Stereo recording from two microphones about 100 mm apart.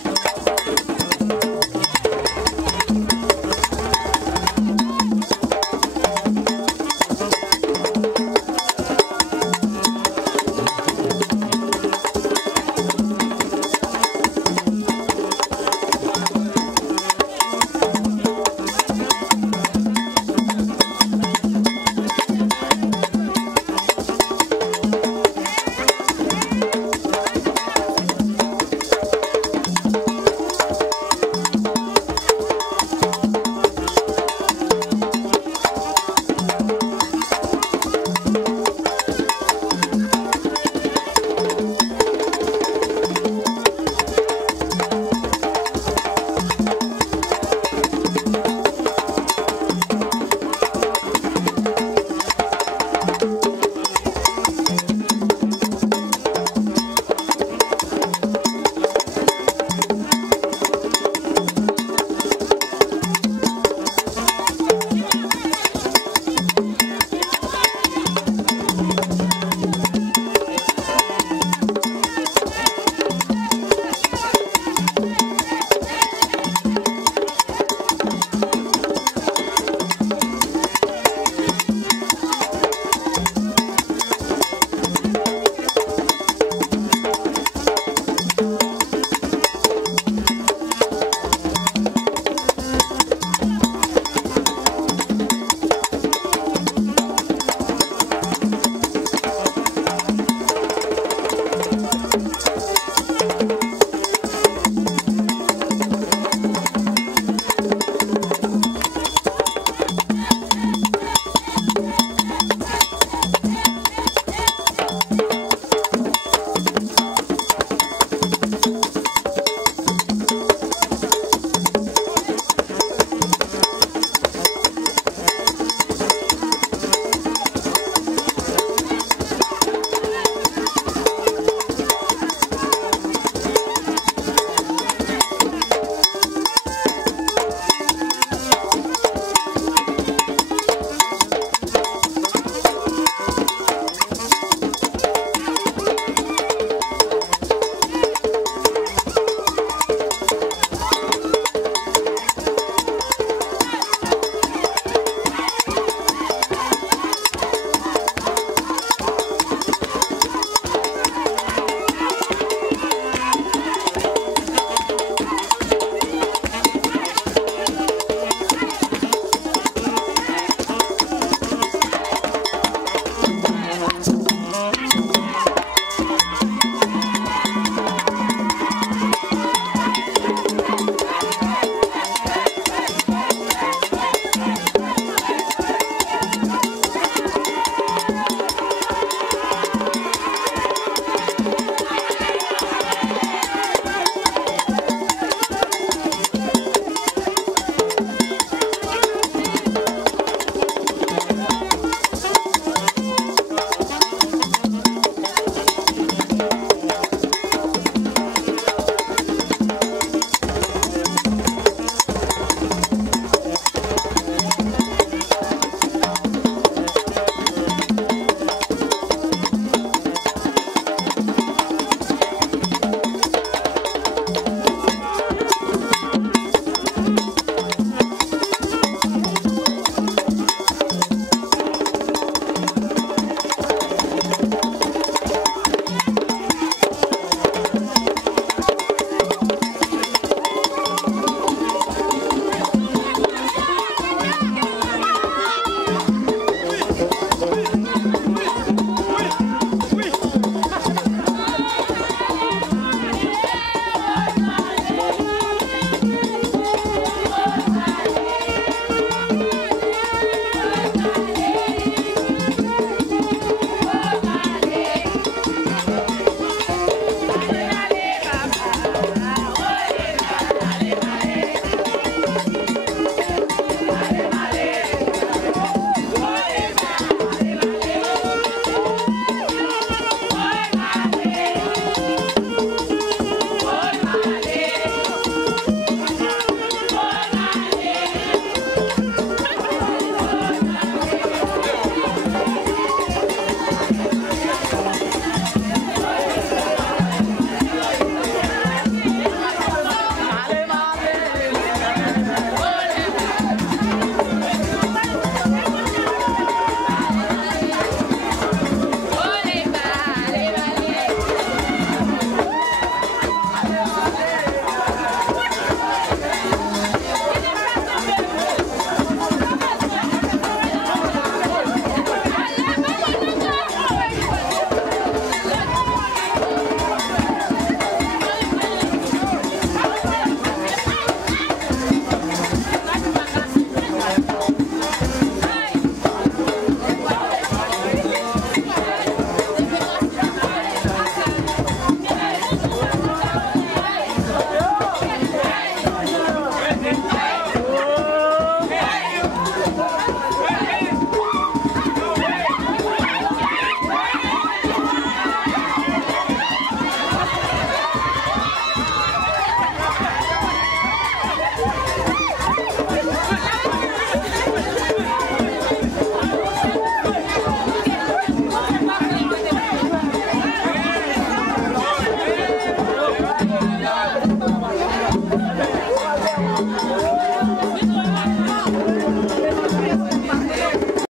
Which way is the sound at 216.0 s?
40° right (ahead or behind).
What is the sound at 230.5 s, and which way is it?
Music, 25° left (ahead or behind).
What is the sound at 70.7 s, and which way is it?
Music, 35° left (ahead or behind).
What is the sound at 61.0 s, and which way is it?
Music, 40° right (ahead or behind).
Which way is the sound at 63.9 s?
30° left (ahead or behind).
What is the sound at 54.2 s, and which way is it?
Music, 35° left (ahead or behind).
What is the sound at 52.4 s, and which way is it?
Wood block, 25° right (ahead or behind).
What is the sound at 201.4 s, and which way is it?
Music, centre (ahead or behind).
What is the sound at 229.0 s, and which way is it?
Music, 5° left (ahead or behind).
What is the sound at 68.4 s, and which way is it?
Music, 40° left (ahead or behind).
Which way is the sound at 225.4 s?
10° left (ahead or behind).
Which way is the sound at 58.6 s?
40° right (ahead or behind).